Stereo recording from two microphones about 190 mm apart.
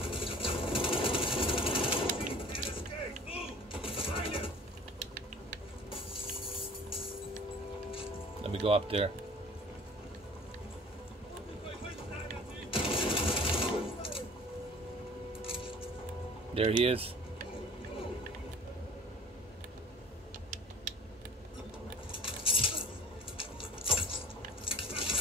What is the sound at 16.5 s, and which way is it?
Speech, 30° right (ahead or behind).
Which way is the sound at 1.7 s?
30° left (ahead or behind).